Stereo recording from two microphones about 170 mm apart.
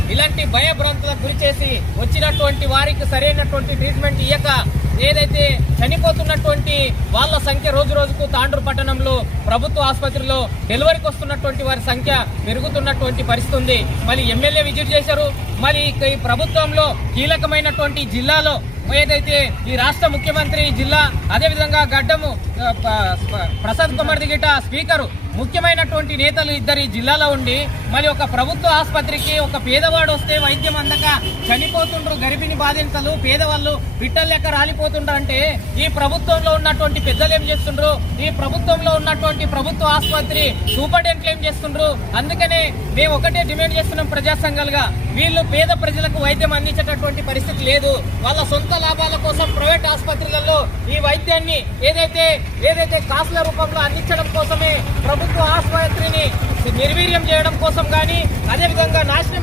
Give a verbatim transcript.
ఇలాంటి భయభ్రాంతులకు గురి చేసి వచ్చినటువంటి వారికి సరైనటువంటి ట్రీట్మెంట్ ఇయ్యక ఏదైతే చనిపోతున్నటువంటి వాళ్ళ సంఖ్య రోజు రోజుకు తాండూరు పట్టణంలో ప్రభుత్వ ఆసుపత్రిలో డెలివరీకి వస్తున్నటువంటి వారి సంఖ్య పెరుగుతున్నటువంటి పరిస్థితి ఉంది. మరి ఎమ్మెల్యే విజిట్ చేశారు. మరి ఈ ప్రభుత్వంలో కీలకమైనటువంటి జిల్లాలో ఏదైతే ఈ రాష్ట్ర ముఖ్యమంత్రి జిల్లా అదేవిధంగా గడ్డము ప్రసాద్ కుమార్ దిగిట స్పీకరు ముఖ్యమైనటువంటి నేతలు ఇద్దరు ఈ జిల్లాలో ఉండి మరి ఒక ప్రభుత్వ ఆసుపత్రికి ఒక పేదవాడు వస్తే వైద్యం అందక చనిపోతుండ్రు, గర్భిణి బాధితులు పేదవాళ్ళు పిట్టల లెక్క రాలిపోతుండ్రు అంటే ఈ ప్రభుత్వంలో ఉన్నటువంటి పెద్దలు ఏం చేస్తుండ్రు, ఈ ప్రభుత్వంలో ఉన్నటువంటి ప్రభుత్వ ఆసుపత్రి సూపరింటెండెంట్లు ఏం చేస్తుండ్రు. అందుకనే మేము ఒకటే డిమాండ్ చేస్తున్నాం ప్రజా సంఘాలుగా, వీళ్ళు పేద ప్రజలకు వైద్యం అందించేటటువంటి పరిస్థితి లేదు. వాళ్ళ సొంత లాభాల కోసం ప్రైవేట్ ఆసుపత్రులలో ఈ వైద్యాన్ని ఏదైతే ఏదైతే కాసుల రూపంలో అందించడం కోసమే ప్రభుత్వ ఆసుపత్రిని నిర్వీర్యం చేయడం కోసం కానీ అదేవిధంగా నాశనం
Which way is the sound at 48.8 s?
90° left.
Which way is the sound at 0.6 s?
25° left (ahead or behind).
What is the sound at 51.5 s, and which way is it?
Speech, 5° left (ahead or behind).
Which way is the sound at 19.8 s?
Centre (ahead or behind).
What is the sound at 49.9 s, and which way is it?
Speech, 25° left (ahead or behind).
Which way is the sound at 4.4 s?
Centre (ahead or behind).